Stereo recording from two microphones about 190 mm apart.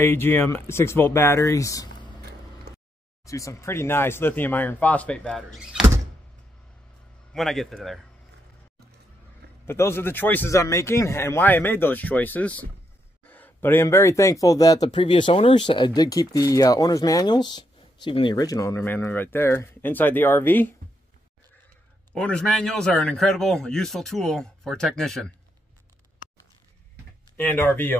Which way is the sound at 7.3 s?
Centre (ahead or behind).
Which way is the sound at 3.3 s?
15° left (ahead or behind).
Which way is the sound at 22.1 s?
5° left (ahead or behind).